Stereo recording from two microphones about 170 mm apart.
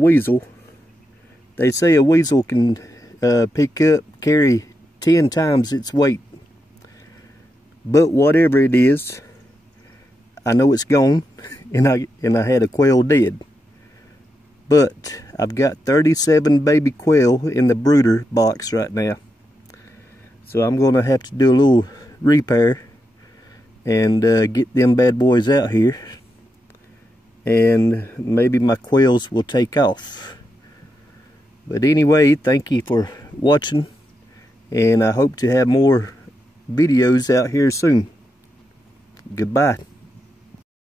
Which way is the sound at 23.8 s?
20° left (ahead or behind).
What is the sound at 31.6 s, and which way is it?
Speech, 20° left (ahead or behind).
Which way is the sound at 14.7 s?
20° left (ahead or behind).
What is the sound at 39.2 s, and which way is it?
Speech, 20° left (ahead or behind).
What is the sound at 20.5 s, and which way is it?
Speech, 15° left (ahead or behind).